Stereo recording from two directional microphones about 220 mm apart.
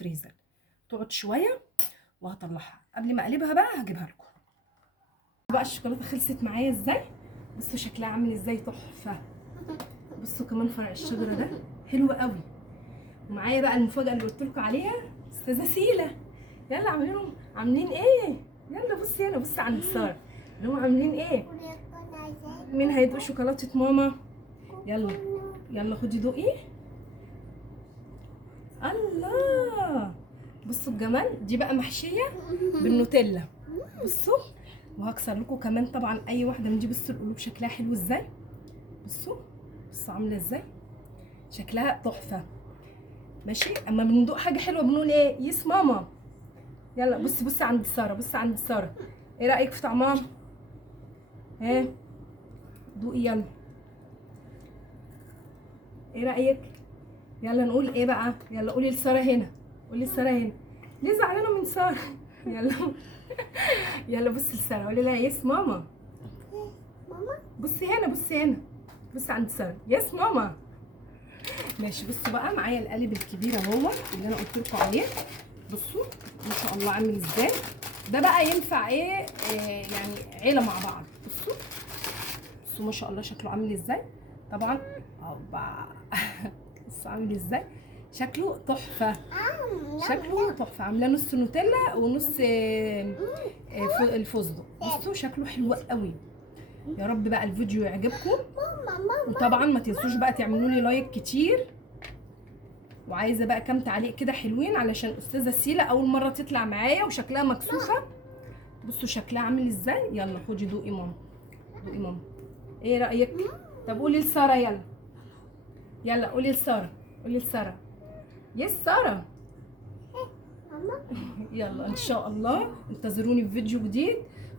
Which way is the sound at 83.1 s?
40° left (ahead or behind).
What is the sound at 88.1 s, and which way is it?
Speech, 40° left (ahead or behind).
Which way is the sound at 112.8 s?
25° left (ahead or behind).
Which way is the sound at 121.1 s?
25° left (ahead or behind).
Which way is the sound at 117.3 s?
20° left (ahead or behind).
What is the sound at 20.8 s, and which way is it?
A woman's voice, 10° left (ahead or behind).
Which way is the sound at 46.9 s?
15° left (ahead or behind).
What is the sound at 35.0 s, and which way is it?
A woman's voice, 35° left (ahead or behind).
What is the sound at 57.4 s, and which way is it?
A woman's voice, 15° left (ahead or behind).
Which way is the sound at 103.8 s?
35° left (ahead or behind).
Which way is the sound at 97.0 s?
35° left (ahead or behind).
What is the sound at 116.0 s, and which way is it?
A woman's voice, 35° left (ahead or behind).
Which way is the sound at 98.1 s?
25° left (ahead or behind).